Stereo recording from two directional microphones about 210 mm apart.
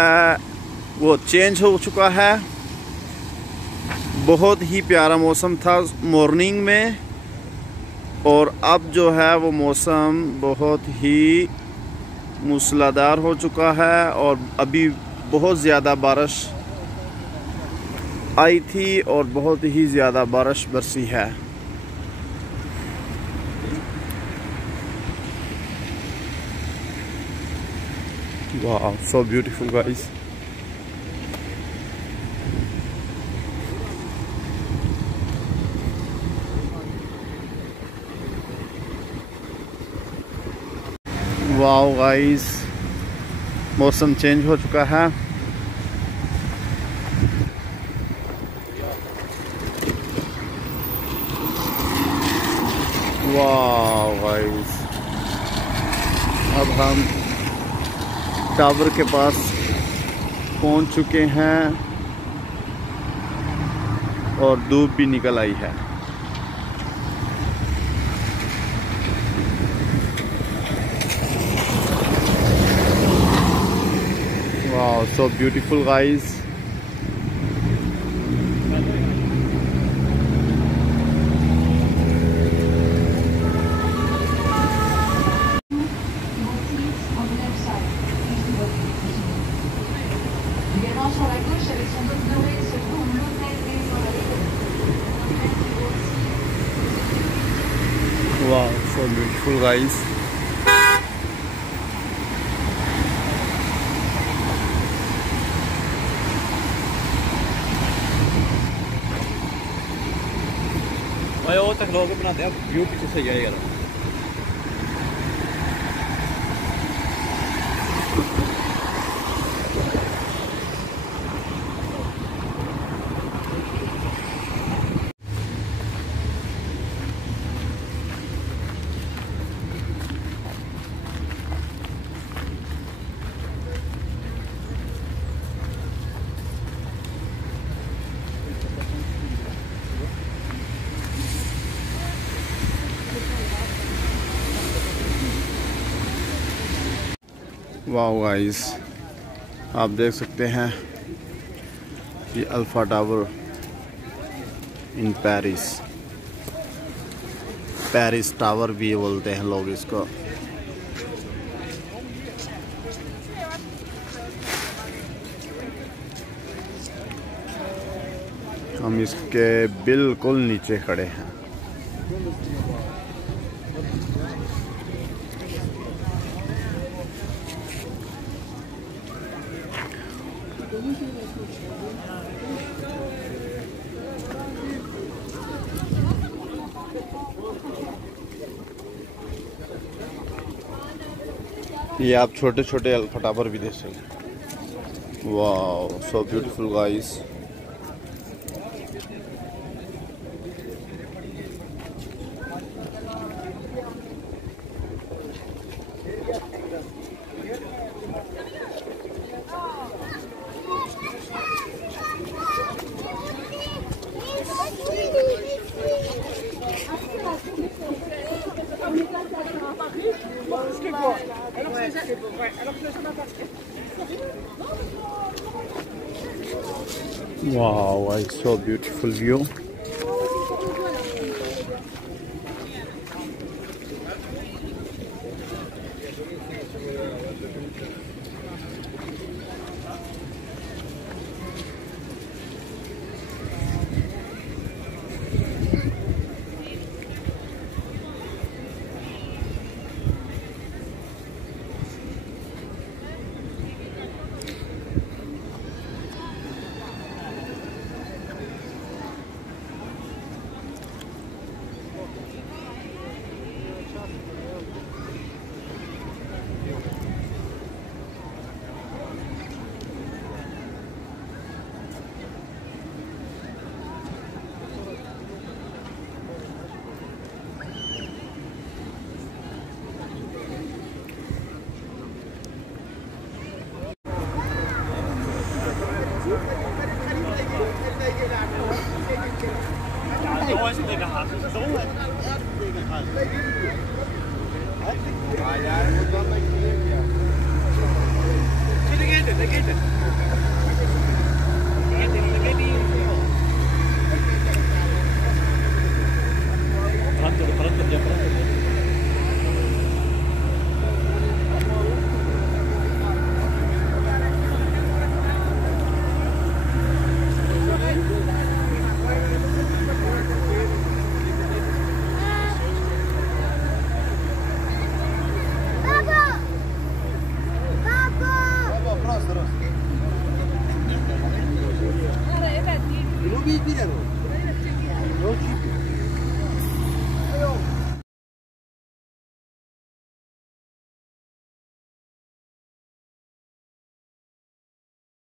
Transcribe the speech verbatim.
वो चेंज हो चुका है। बहुत ही प्यारा मौसम था मॉर्निंग में, और अब जो है वो मौसम बहुत ही मूसलाधार हो चुका है, और अभी बहुत ज़्यादा बारिश आई थी और बहुत ही ज़्यादा बारिश बरसी है। वाह, सो ब्यूटीफुल गाइस। वाह गाइस, मौसम चेंज हो चुका है। वाह गाइस, अब हम टावर के पास पहुंच चुके हैं और धूप भी निकल आई है। वाह, so beautiful guys. Wow, so beautiful guys. भाई और तक लोग बनाते हैं, व्यू पीछे से जाएगा। वाह गाइस, आप देख सकते हैं ये alpha tower in Paris, Paris tower भी बोलते हैं लोग इसको। हम इसके बिल्कुल नीचे खड़े हैं। ये आप छोटे छोटे अल्फाटा पर भी देख सकते हैं। Wow, so beautiful guys. Wow, I saw a beautiful view.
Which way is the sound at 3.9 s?
Centre (ahead or behind).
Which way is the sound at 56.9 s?
55° left (ahead or behind).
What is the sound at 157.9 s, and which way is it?
Speech, centre (ahead or behind).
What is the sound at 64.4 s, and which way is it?
Speech, centre (ahead or behind).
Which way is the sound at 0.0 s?
10° left (ahead or behind).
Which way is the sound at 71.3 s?
35° left (ahead or behind).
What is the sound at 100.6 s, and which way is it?
Car, 65° left (ahead or behind).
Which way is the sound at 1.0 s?
5° left (ahead or behind).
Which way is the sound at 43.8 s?
Centre (ahead or behind).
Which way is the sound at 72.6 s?
40° right (ahead or behind).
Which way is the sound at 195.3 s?
Centre (ahead or behind).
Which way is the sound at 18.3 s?
10° left (ahead or behind).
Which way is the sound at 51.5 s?
10° right (ahead or behind).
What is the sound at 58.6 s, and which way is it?
Speech, 10° left (ahead or behind).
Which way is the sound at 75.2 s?
5° left (ahead or behind).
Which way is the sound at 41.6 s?
Centre (ahead or behind).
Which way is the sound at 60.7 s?
5° left (ahead or behind).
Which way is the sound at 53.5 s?
5° left (ahead or behind).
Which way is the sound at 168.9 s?
5° left (ahead or behind).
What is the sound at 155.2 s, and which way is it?
Speech, centre (ahead or behind).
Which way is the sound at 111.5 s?
40° left (ahead or behind).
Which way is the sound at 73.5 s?
20° left (ahead or behind).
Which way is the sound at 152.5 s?
Centre (ahead or behind).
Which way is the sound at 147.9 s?
Centre (ahead or behind).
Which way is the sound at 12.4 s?
5° left (ahead or behind).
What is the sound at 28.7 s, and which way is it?
Speech, 10° left (ahead or behind).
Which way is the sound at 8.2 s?
5° left (ahead or behind).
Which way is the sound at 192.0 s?
5° left (ahead or behind).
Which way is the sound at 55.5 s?
10° left (ahead or behind).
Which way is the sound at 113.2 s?
55° left (ahead or behind).